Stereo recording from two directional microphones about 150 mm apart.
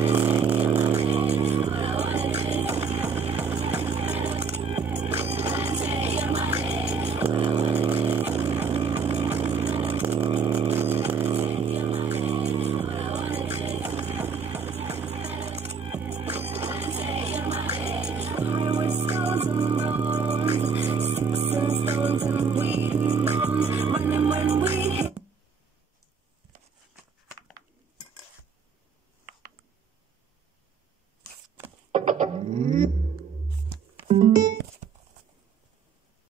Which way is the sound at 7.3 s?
30° right (ahead or behind).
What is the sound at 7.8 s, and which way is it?
Vehicle, 15° right (ahead or behind).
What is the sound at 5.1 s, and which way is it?
Music, 45° right (ahead or behind).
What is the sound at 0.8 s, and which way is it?
Music, 45° right (ahead or behind).